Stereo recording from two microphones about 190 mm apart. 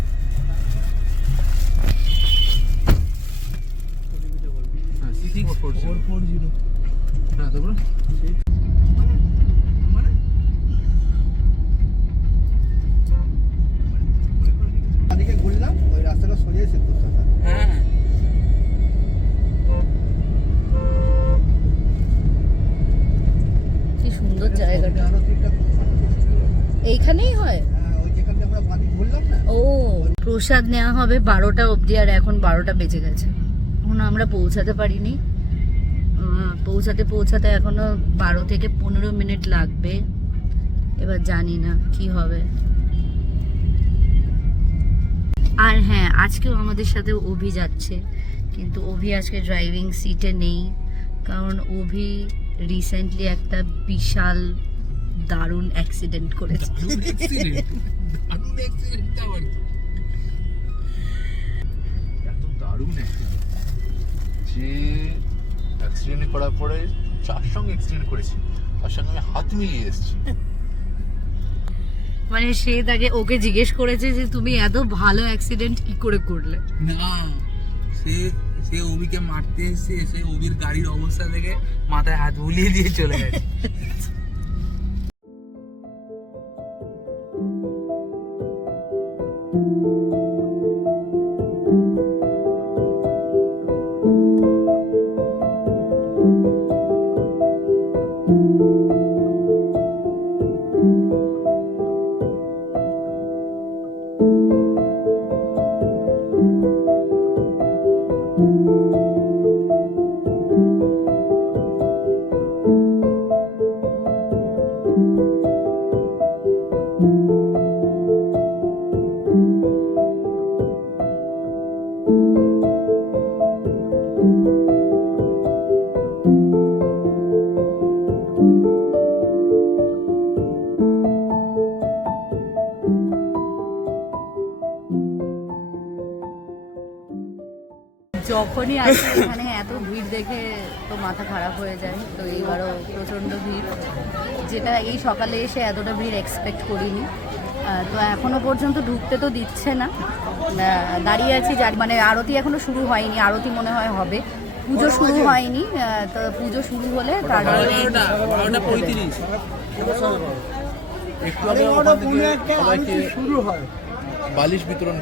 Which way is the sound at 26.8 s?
25° right (ahead or behind).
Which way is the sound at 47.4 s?
Centre (ahead or behind).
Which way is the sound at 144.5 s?
15° left (ahead or behind).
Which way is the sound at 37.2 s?
Centre (ahead or behind).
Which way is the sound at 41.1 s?
Centre (ahead or behind).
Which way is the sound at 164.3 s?
45° left (ahead or behind).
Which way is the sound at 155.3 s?
10° left (ahead or behind).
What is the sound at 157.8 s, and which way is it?
Speech, 45° left (ahead or behind).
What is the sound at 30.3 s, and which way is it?
Speech, centre (ahead or behind).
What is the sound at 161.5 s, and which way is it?
A man's voice, 40° right (ahead or behind).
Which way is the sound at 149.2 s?
10° left (ahead or behind).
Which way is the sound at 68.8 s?
15° left (ahead or behind).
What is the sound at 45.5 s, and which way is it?
Speech, centre (ahead or behind).